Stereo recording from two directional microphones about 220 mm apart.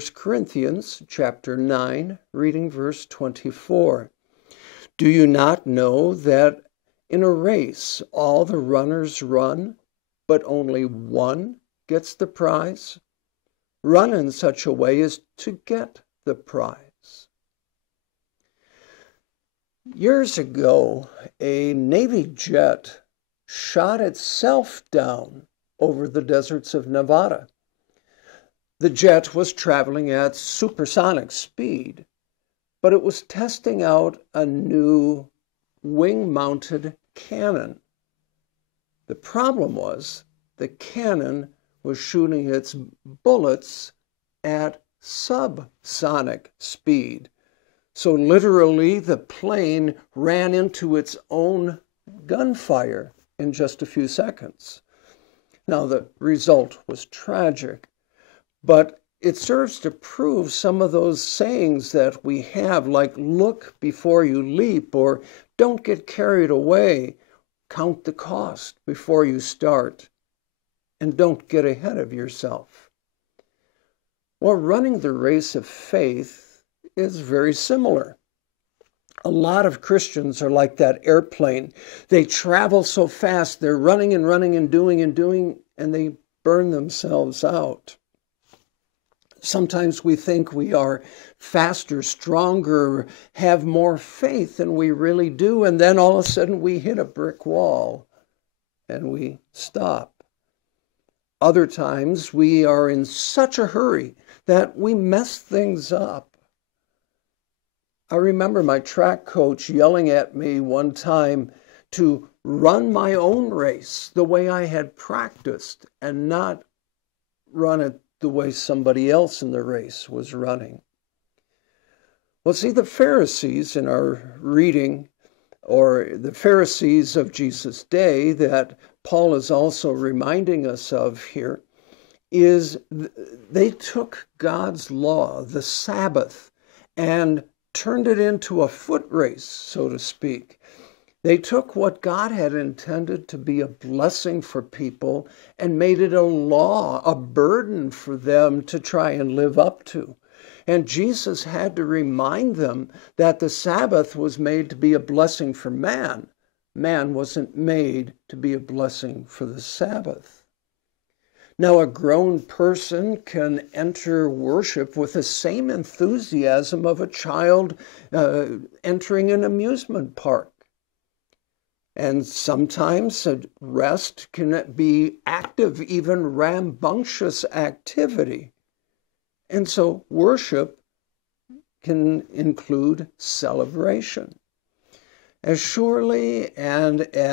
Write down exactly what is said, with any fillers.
First Corinthians chapter nine, reading verse twenty-four. Do you not know that in a race all the runners run, but only one gets the prize? Run in such a way as to get the prize. Years ago, a Navy jet shot itself down over the deserts of Nevada. The jet was traveling at supersonic speed, but it was testing out a new wing-mounted cannon. The problem was the cannon was shooting its bullets at subsonic speed. So literally the plane ran into its own gunfire in just a few seconds. Now the result was tragic, but it serves to prove some of those sayings that we have, like look before you leap, or don't get carried away, count the cost before you start, and don't get ahead of yourself. Well, running the race of faith is very similar. A lot of Christians are like that airplane. They travel so fast, they're running and running and doing and doing, and they burn themselves out. Sometimes we think we are faster, stronger, have more faith than we really do, and then all of a sudden we hit a brick wall and we stop. Other times we are in such a hurry that we mess things up. I remember my track coach yelling at me one time to run my own race the way I had practiced and not run it the way somebody else in the race was running. Well, see, the Pharisees in our reading, or the Pharisees of Jesus' day that Paul is also reminding us of here, is they took God's law, the Sabbath, and turned it into a foot race, so to speak. They took what God had intended to be a blessing for people and made it a law, a burden for them to try and live up to. And Jesus had to remind them that the Sabbath was made to be a blessing for man. Man wasn't made to be a blessing for the Sabbath. Now, a grown person can enter worship with the same enthusiasm of a child uh, entering an amusement park. And sometimes rest can be active, even rambunctious activity. And so worship can include celebration. As surely and as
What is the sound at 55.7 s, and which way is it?
Speech, 25° left (ahead or behind).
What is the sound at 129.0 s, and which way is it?
Speech, 35° left (ahead or behind).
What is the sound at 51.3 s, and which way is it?
Speech, 35° left (ahead or behind).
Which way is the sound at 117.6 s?
20° left (ahead or behind).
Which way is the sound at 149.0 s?
20° left (ahead or behind).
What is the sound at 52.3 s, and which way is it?
Speech, 25° left (ahead or behind).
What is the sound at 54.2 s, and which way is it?
Speech, 20° left (ahead or behind).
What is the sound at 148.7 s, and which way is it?
Speech, 5° left (ahead or behind).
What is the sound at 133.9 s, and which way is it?
Speech, 20° left (ahead or behind).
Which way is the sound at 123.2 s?
5° left (ahead or behind).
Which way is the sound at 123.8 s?
25° left (ahead or behind).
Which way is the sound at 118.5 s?
5° left (ahead or behind).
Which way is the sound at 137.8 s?
20° left (ahead or behind).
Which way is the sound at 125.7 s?
20° left (ahead or behind).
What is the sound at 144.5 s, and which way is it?
Speech, 25° left (ahead or behind).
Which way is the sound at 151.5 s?
20° left (ahead or behind).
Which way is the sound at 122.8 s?
20° left (ahead or behind).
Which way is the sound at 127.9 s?
20° left (ahead or behind).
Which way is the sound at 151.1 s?
5° left (ahead or behind).